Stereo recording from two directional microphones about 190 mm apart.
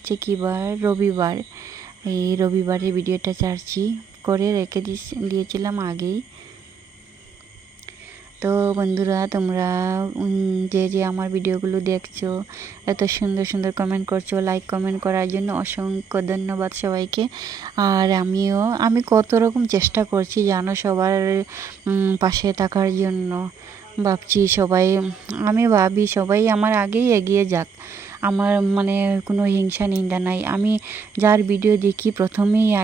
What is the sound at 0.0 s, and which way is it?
Speech, 15° right (ahead or behind).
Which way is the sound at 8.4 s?
10° right (ahead or behind).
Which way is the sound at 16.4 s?
10° right (ahead or behind).